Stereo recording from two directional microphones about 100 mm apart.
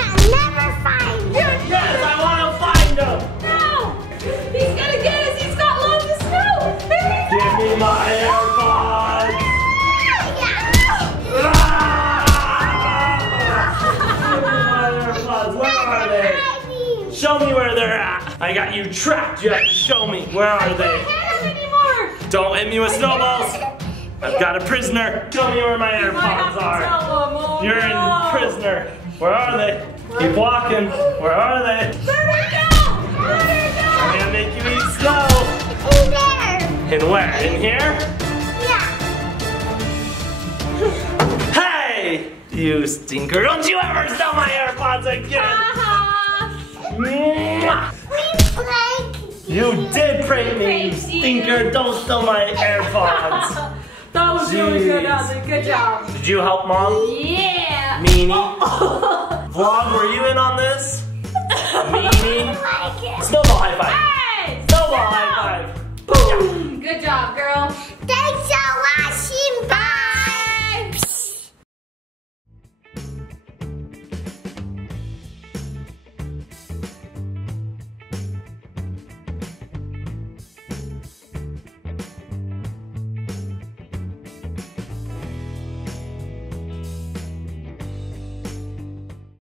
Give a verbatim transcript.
I'll never find him. Yes, I want to find him. No, he's gonna get us. He's got loads of snow. Give me my AirPods. Where are they? Show me where they're at. I got you trapped. You have to show me. Where are they? I can't hit them anymore. Don't hit me with snowballs. I've got a prisoner. Show me where my AirPods are. Oh, You're no. in prisoner. Where are they? Keep walking. Where are they? Where are they? Where are they? I'm gonna make you eat snow. In there. In where? In here? Yeah. Hey! You stinker. Don't you ever sell my AirPods again! Uh-huh. You did prank me, you stinker. Don't steal my AirPods. That was Jeez. really good, Ozzy. Good job. Did you help Mom? Yeah. Meanie. Vlog, were you in on this? Meanie. Snowball high five. Hey, Snowball high five. Boom. Good job, girl. Thanks for watching. Bye.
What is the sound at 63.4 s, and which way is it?
Speech, centre (ahead or behind).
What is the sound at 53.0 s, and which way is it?
Music, 20° left (ahead or behind).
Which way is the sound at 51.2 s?
10° left (ahead or behind).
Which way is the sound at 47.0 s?
5° right (ahead or behind).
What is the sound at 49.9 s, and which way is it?
Music, 20° left (ahead or behind).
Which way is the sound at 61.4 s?
20° right (ahead or behind).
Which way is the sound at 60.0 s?
25° left (ahead or behind).